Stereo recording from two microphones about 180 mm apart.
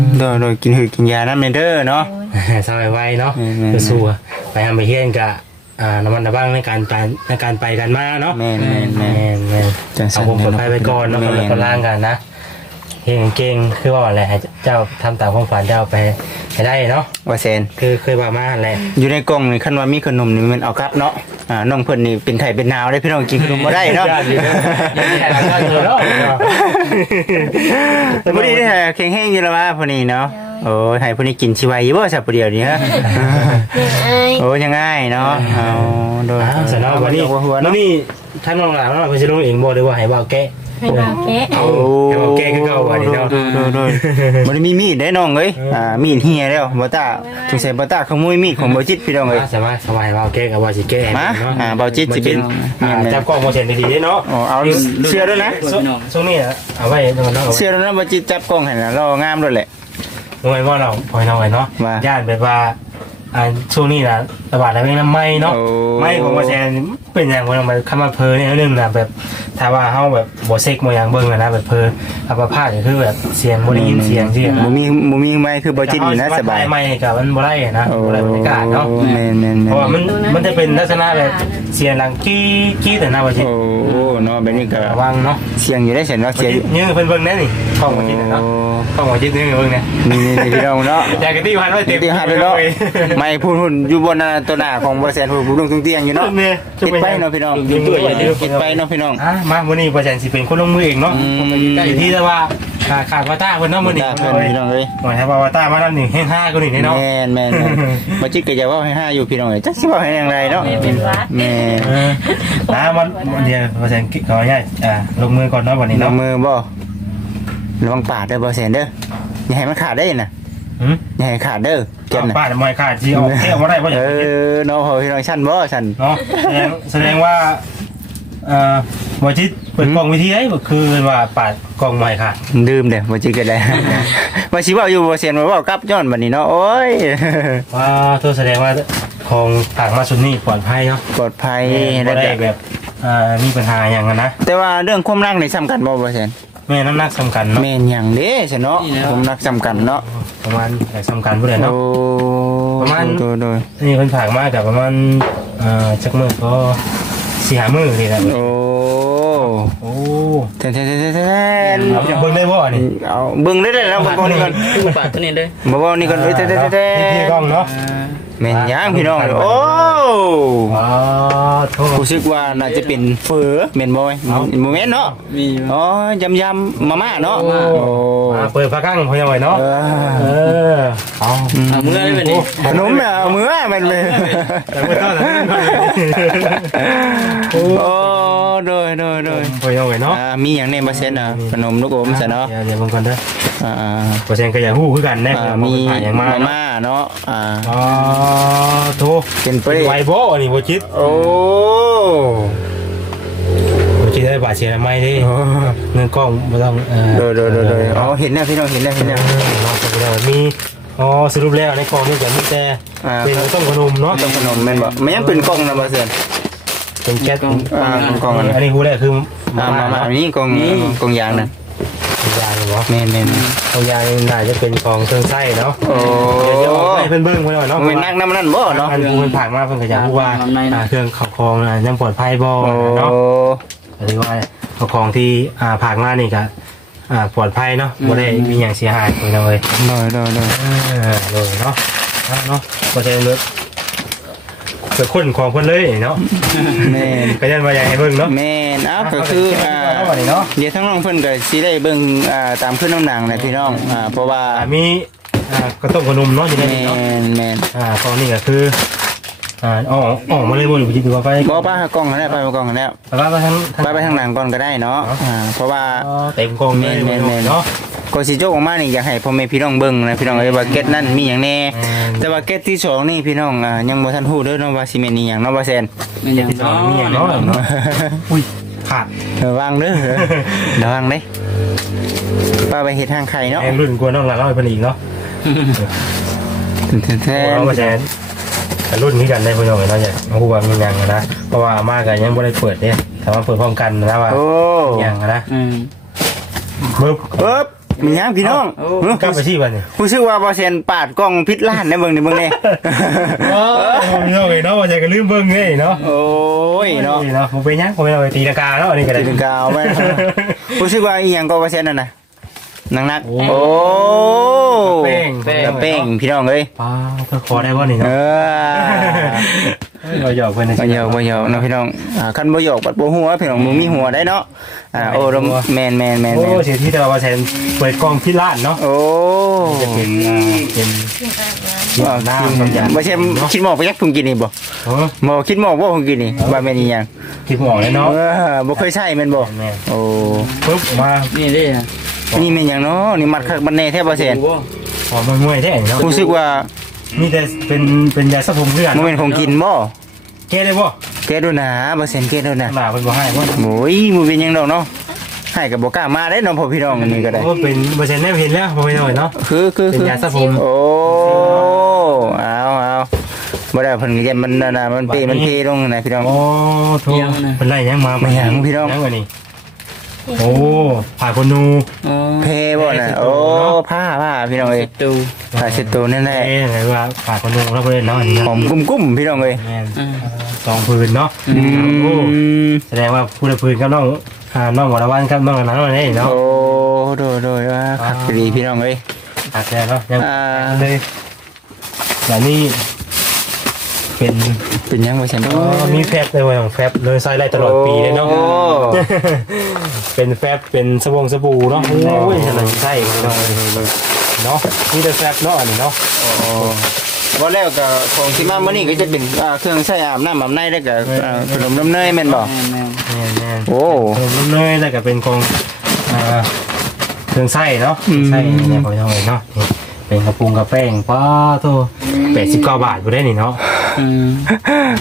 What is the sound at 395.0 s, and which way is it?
Speech, 20° right (ahead or behind).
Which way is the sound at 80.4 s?
10° right (ahead or behind).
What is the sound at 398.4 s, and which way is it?
Mantra, 5° right (ahead or behind).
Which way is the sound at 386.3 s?
25° right (ahead or behind).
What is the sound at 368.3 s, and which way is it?
Speech, 15° right (ahead or behind).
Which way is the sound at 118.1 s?
20° right (ahead or behind).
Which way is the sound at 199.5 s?
15° right (ahead or behind).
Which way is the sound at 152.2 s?
20° right (ahead or behind).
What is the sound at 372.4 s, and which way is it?
Speech, 15° right (ahead or behind).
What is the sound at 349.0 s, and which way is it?
Speech, centre (ahead or behind).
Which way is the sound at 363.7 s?
15° right (ahead or behind).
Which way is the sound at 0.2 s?
10° left (ahead or behind).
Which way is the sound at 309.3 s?
20° right (ahead or behind).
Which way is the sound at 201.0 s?
15° right (ahead or behind).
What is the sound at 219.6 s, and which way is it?
Speech, 10° right (ahead or behind).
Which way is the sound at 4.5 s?
55° right (ahead or behind).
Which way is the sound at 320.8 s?
10° right (ahead or behind).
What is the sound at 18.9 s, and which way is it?
Speech, 5° right (ahead or behind).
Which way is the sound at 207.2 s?
15° right (ahead or behind).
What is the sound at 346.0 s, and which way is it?
Speech, 5° right (ahead or behind).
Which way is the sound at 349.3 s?
15° right (ahead or behind).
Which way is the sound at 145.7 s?
20° right (ahead or behind).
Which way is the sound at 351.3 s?
15° right (ahead or behind).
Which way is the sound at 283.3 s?
20° right (ahead or behind).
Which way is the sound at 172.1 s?
35° right (ahead or behind).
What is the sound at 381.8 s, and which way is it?
Mantra, 10° right (ahead or behind).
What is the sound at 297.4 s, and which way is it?
Speech, 15° right (ahead or behind).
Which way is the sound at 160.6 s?
30° right (ahead or behind).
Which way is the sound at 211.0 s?
15° right (ahead or behind).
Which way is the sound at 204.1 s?
40° right (ahead or behind).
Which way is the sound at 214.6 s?
15° right (ahead or behind).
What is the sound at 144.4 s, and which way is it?
Speech, 15° left (ahead or behind).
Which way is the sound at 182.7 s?
15° right (ahead or behind).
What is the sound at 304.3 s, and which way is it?
A man's voice, 30° right (ahead or behind).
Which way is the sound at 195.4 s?
25° right (ahead or behind).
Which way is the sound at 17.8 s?
60° right (ahead or behind).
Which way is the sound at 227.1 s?
25° right (ahead or behind).